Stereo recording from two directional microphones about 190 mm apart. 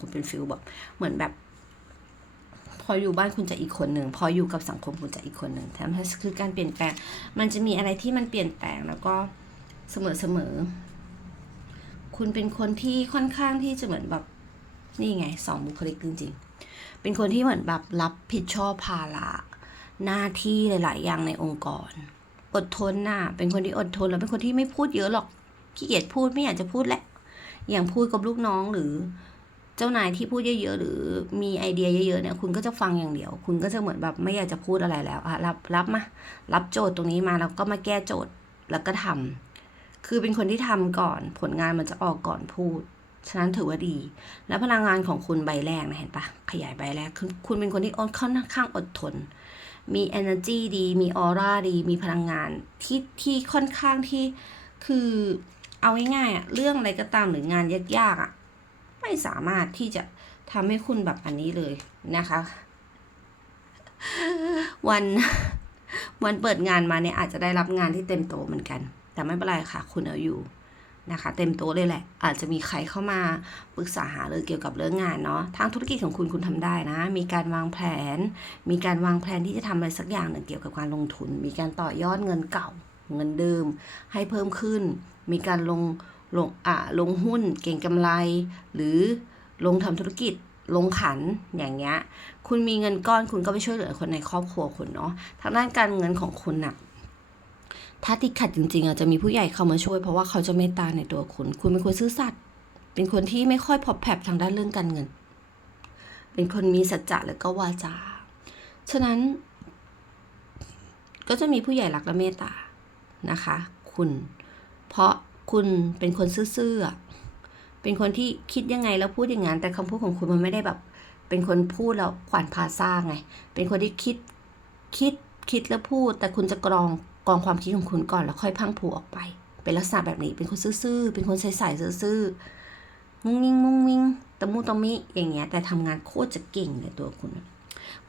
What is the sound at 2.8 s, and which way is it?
Speech, 25° right (ahead or behind).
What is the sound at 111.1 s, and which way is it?
Speech, 30° right (ahead or behind).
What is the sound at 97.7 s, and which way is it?
A woman's voice, 30° right (ahead or behind).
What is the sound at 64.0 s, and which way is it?
Speech, centre (ahead or behind).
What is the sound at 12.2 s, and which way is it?
A woman's voice, 45° right (ahead or behind).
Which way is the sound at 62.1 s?
20° right (ahead or behind).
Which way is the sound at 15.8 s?
15° right (ahead or behind).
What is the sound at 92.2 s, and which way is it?
Speech, 5° right (ahead or behind).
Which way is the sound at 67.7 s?
10° left (ahead or behind).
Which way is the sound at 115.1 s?
25° right (ahead or behind).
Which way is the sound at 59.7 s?
30° right (ahead or behind).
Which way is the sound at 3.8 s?
10° right (ahead or behind).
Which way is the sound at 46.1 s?
10° right (ahead or behind).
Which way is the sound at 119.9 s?
5° left (ahead or behind).